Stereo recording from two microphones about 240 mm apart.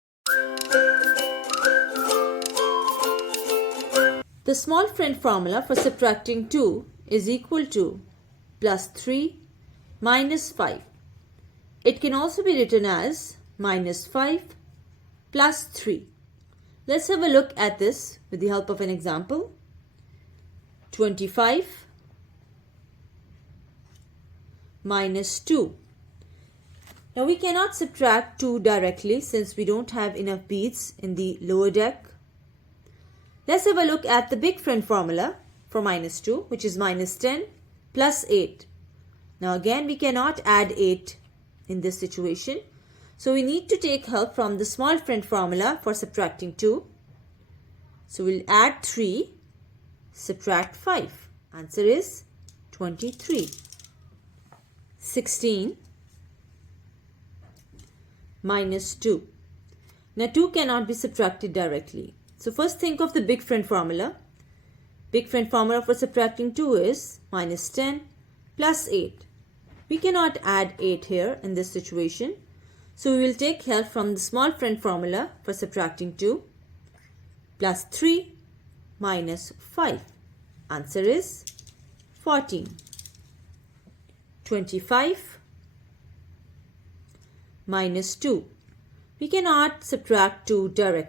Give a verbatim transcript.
The small friend formula for subtracting two is equal to plus three minus five. It can also be written as minus five plus three. Let's have a look at this with the help of an example. twenty-five minus two. Now we cannot subtract two directly since we don't have enough beads in the lower deck. Let's have a look at the big friend formula for minus two, which is minus ten plus eight. Now again, we cannot add eight in this situation. So we need to take help from the small friend formula for subtracting two. So we'll add three, subtract five. Answer is twenty-three. sixteen minus two. Now two cannot be subtracted directly. So first think of the big friend formula. Big friend formula for subtracting two is minus ten plus eight. We cannot add eight here in this situation. So we will take help from the small friend formula for subtracting two. Plus three minus five. Answer is fourteen. twenty-five minus two. We cannot subtract two directly.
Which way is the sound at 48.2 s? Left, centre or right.
Centre.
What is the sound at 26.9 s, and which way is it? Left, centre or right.
A woman's voice, right.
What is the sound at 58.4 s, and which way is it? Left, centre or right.
A woman's voice, centre.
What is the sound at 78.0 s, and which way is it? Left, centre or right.
A woman's voice, centre.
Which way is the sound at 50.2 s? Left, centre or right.
Centre.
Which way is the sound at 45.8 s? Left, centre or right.
Centre.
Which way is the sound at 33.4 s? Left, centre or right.
Centre.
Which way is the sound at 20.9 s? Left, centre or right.
Right.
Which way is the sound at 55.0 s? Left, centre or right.
Right.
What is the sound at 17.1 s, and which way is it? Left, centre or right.
A woman's voice, centre.